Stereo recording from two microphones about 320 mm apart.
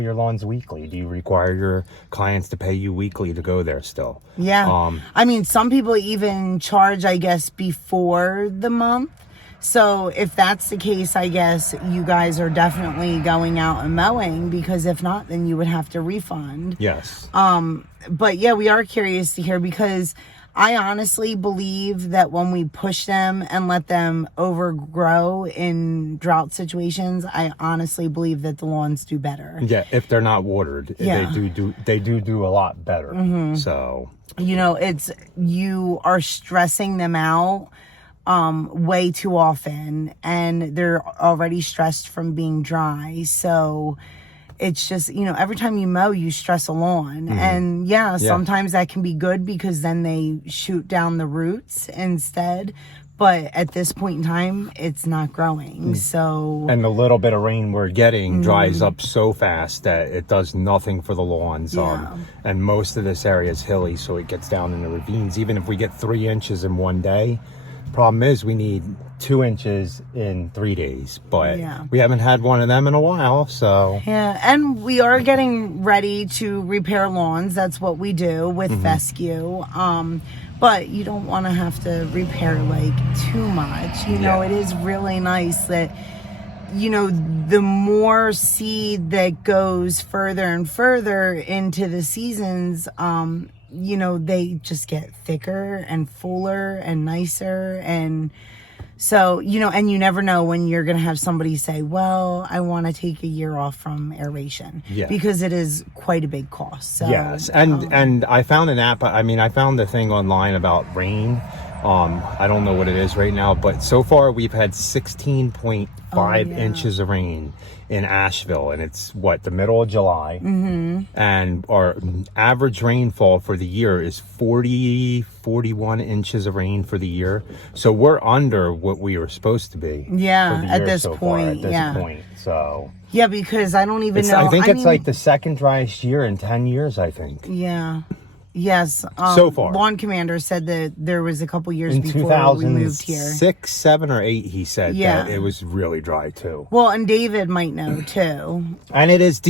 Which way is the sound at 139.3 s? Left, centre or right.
Centre.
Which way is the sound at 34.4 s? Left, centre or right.
Centre.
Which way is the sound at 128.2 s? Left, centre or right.
Centre.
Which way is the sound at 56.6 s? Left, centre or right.
Centre.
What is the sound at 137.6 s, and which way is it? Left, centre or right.
Speech, centre.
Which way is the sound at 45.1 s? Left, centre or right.
Centre.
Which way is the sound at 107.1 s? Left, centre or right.
Centre.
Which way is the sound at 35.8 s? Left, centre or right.
Centre.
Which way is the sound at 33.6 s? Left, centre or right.
Centre.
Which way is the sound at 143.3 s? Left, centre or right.
Centre.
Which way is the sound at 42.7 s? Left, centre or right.
Centre.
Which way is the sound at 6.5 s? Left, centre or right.
Centre.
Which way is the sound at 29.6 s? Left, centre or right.
Centre.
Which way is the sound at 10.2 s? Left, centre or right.
Centre.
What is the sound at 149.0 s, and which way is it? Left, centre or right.
Speech, centre.